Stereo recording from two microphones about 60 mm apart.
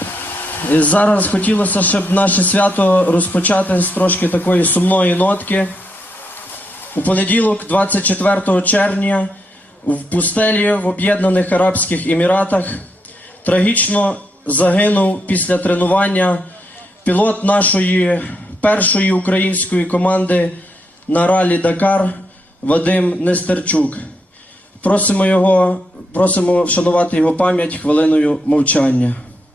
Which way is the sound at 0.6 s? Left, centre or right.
Left.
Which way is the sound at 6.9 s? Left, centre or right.
Left.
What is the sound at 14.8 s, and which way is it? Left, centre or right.
Speech, left.